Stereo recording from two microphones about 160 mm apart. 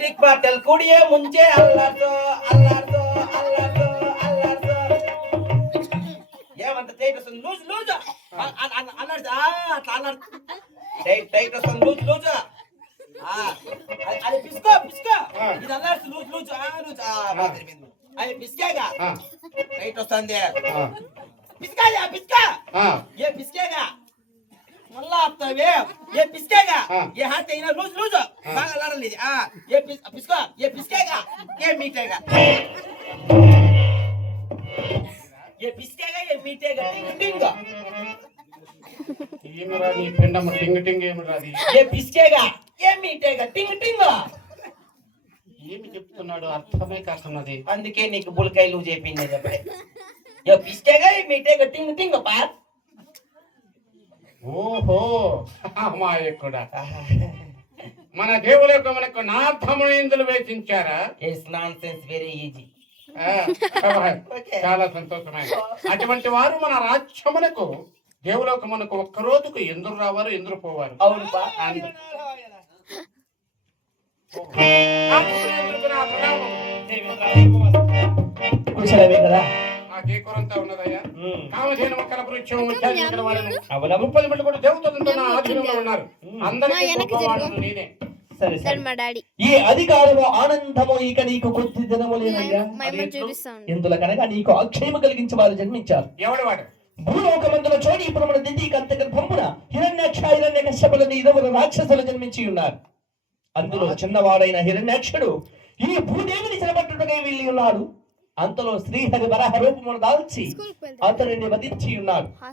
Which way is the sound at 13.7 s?
40° right (ahead or behind).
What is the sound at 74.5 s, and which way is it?
Speech, 40° right (ahead or behind).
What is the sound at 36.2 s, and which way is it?
A woman's voice, 45° right (ahead or behind).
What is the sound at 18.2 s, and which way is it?
A woman's voice, 10° right (ahead or behind).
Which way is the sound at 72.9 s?
10° right (ahead or behind).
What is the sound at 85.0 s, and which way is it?
Speech, 50° right (ahead or behind).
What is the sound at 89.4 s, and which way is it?
Speech, 45° right (ahead or behind).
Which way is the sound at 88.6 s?
5° right (ahead or behind).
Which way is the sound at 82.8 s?
50° right (ahead or behind).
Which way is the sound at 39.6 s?
40° right (ahead or behind).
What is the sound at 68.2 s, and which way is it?
Speech, 40° right (ahead or behind).